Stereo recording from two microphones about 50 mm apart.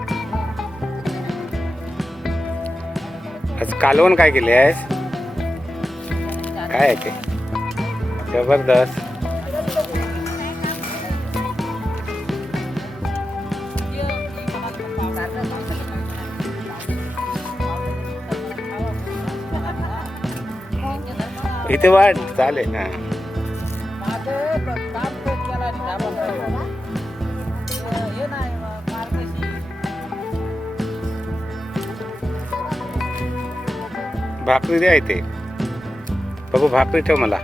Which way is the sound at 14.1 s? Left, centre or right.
Centre.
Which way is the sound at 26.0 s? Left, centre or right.
Centre.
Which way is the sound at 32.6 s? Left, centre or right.
Centre.